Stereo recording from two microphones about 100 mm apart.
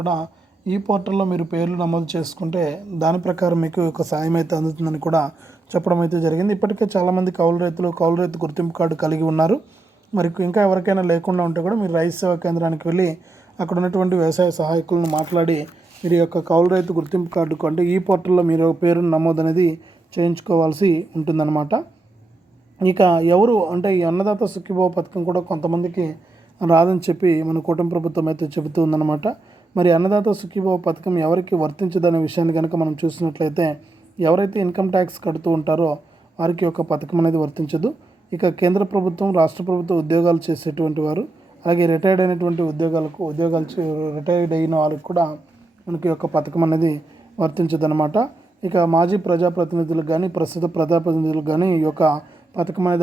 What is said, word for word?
కూడా ఈ పోర్టల్లో మీరు పేర్లు నమోదు చేసుకుంటే దాని ప్రకారం మీకు ఒక సాయం అయితే అందుతుందని కూడా చెప్పడం అయితే జరిగింది. ఇప్పటికే చాలామంది కౌలు రైతులు కౌలు రైతు గుర్తింపు కార్డు కలిగి ఉన్నారు. మరి ఇంకా ఎవరికైనా లేకుండా ఉంటే కూడా మీరు రైతు సేవా కేంద్రానికి వెళ్ళి అక్కడ ఉన్నటువంటి వ్యవసాయ సహాయకులను మాట్లాడి మీరు యొక్క కౌలు రైతు గుర్తింపు కార్డుకు అంటే ఈ పోర్టల్లో మీరు పేరును నమోదు అనేది చేయించుకోవాల్సి ఉంటుందన్నమాట. ఇక ఎవరు అంటే ఈ అన్నదాత సుఖీభవ పథకం కూడా కొంతమందికి రాదని చెప్పి మన కూటమి ప్రభుత్వం అయితే చెబుతూ ఉందన్నమాట. మరి అన్నదాత సుఖీభవ పథకం ఎవరికి వర్తించదనే విషయాన్ని కనుక మనం చూసినట్లయితే ఎవరైతే ఇన్కమ్ ట్యాక్స్ కడుతూ ఉంటారో వారికి యొక్క పథకం అనేది వర్తించదు. ఇక కేంద్ర ప్రభుత్వం రాష్ట్ర ప్రభుత్వ ఉద్యోగాలు చేసేటువంటి వారు అలాగే రిటైర్డ్ అయినటువంటి ఉద్యోగాలకు ఉద్యోగాలు రిటైర్డ్ అయిన వాళ్ళకి కూడా మనకి యొక్క పథకం అనేది వర్తించదన్నమాట. ఇక మాజీ ప్రజాప్రతినిధులకు కానీ ప్రస్తుత ప్రజాప్రతినిధులకు కానీ ఈ యొక్క పథకం అనేది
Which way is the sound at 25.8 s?
30° right (ahead or behind).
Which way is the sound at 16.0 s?
35° right (ahead or behind).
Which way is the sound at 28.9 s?
50° right (ahead or behind).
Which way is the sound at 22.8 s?
60° right (ahead or behind).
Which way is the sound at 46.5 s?
55° right (ahead or behind).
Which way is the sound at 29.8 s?
60° right (ahead or behind).